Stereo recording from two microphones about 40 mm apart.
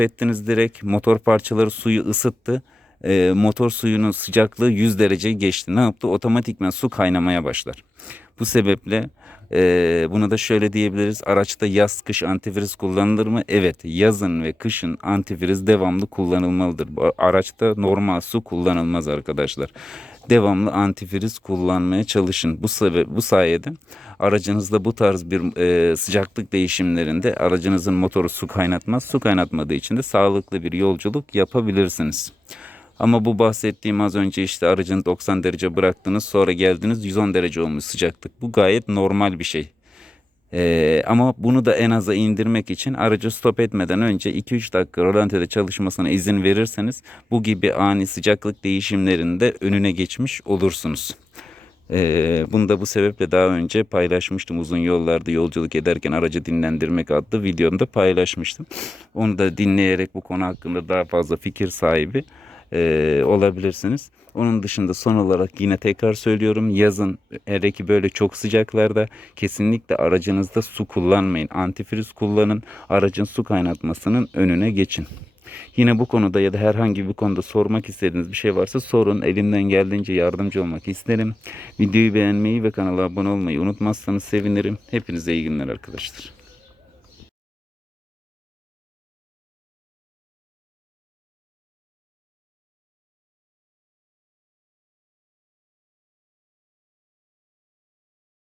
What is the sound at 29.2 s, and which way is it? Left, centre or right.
Speech, right.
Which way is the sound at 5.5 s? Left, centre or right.
Centre.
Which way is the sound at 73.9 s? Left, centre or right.
Right.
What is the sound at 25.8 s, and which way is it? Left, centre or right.
Speech, right.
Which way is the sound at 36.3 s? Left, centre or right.
Centre.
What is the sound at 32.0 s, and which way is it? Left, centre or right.
Speech, centre.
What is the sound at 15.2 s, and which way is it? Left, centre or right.
Speech, right.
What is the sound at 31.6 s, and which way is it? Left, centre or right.
Speech, right.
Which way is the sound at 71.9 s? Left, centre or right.
Right.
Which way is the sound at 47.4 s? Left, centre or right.
Centre.